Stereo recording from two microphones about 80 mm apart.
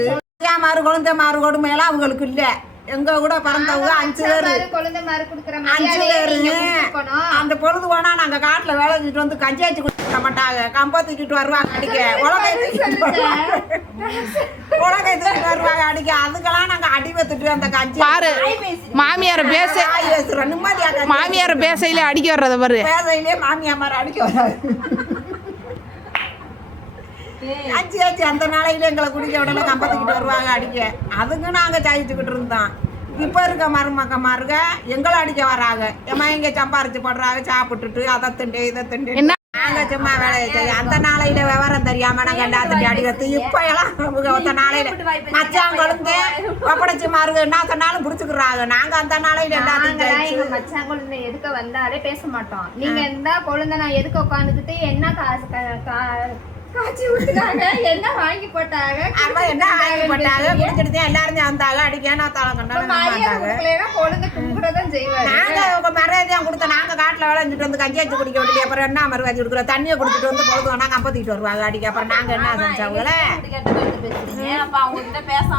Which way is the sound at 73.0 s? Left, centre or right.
Left.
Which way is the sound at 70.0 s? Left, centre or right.
Right.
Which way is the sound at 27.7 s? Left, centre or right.
Left.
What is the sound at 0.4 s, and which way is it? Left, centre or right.
Speech, centre.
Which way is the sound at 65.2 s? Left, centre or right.
Left.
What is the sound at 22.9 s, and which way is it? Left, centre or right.
A woman's voice, left.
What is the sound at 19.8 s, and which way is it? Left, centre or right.
A woman's voice, left.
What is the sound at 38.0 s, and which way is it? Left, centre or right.
Speech, left.